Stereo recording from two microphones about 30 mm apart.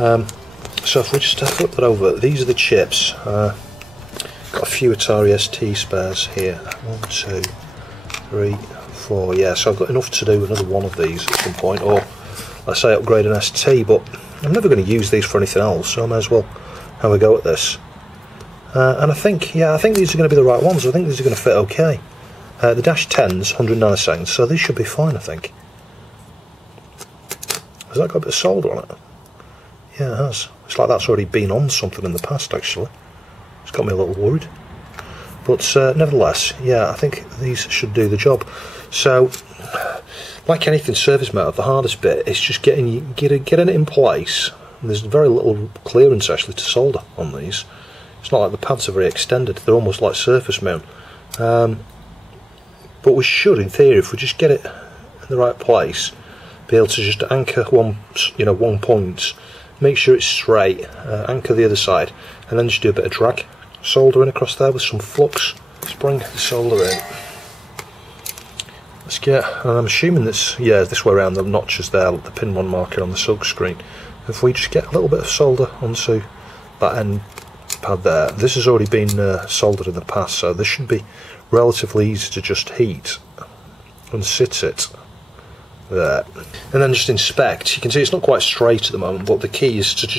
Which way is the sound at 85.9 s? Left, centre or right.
Centre.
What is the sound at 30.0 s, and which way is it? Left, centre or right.
Speech, centre.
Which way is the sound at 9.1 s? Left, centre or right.
Centre.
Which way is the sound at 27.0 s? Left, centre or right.
Centre.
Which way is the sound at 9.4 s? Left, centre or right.
Centre.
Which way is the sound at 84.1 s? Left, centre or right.
Centre.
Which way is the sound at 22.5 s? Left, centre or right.
Centre.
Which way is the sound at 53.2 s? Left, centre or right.
Centre.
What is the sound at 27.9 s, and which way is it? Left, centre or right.
Speech, centre.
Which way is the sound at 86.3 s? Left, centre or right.
Centre.